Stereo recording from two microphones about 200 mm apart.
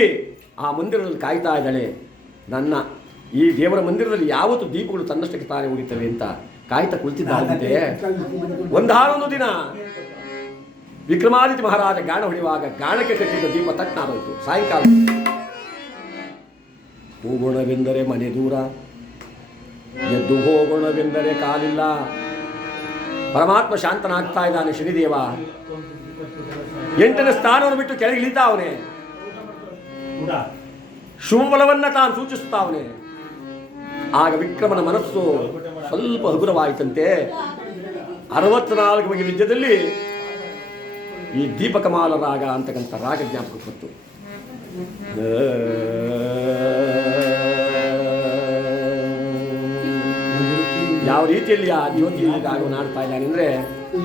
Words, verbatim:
ಆ ಮಂದಿರದಲ್ಲಿ ಕಾಯ್ತಾ ಇದ್ದಾಳೆ. ನನ್ನ ಈ ದೇವರ ಮಂದಿರದಲ್ಲಿ ಯಾವತ್ತು ದೀಪಗಳು ತನ್ನಷ್ಟಕ್ಕೆ ತಾನೇ ಉಳಿತವೆ ಅಂತ ಕಾಯ್ತಾ ಕುಳಿತಿದ್ದಾಳಂತೆ. ಒಂದಾರೊಂದು ದಿನ ವಿಕ್ರಮಾದಿತ್ಯ ಮಹಾರಾಜ ಗಾಣ ಹೊಡೆಯುವಾಗ ಗಾಣಕ್ಕೆ ಕಟ್ಟಿದ್ದ ದೀಪ ತಟ್ಟಾರೋಯ್ತು. ಸಾಯಂಕಾಲ ಹೋಗೋಣವೆಂದರೆ ಮನೆ ದೂರ, ಎದ್ದು ಹೋಗೋಣವೆಂದರೆ ಕಾಲಿಲ್ಲ. ಪರಮಾತ್ಮ ಶಾಂತನಾಗ್ತಾ ಇದ್ದಾನೆ ಶನಿದೇವ. ಎಂಟನೇ ಸ್ಥಾನವನ್ನು ಬಿಟ್ಟು ಕೆಳಗೆ ಇಳಿತಾ ಅವನೇ. ಶುಭಬಲವನ್ನ ತಾನು ಸೂಚಿಸುತ್ತಾವನೆ. ಆಗ ವಿಕ್ರಮನ ಮನಸ್ಸು ಸ್ವಲ್ಪ ಹಗುರವಾಯಿತಂತೆ. ಅರವತ್ನಾಲ್ಕು ಬಗೆ ವಿದ್ಯೆಯಲ್ಲಿ ಈ ದೀಪಕಮಾಲ ರಾಗ ಅಂತಕ್ಕಂಥ ರಾಗ ಜ್ಞಾಪಕ ಬಂತು. ಯಾವ ರೀತಿಯಲ್ಲಿ ಆ ಜ್ಯೋತಿ ರಾಗವನ್ನು ಆಡ್ತಾ ಇದ್ದಾನೆ ಅಂದರೆ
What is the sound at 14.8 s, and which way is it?
Speech, 55° right (ahead or behind).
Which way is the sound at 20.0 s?
45° left (ahead or behind).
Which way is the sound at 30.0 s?
45° left (ahead or behind).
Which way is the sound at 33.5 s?
50° left (ahead or behind).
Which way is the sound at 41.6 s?
5° left (ahead or behind).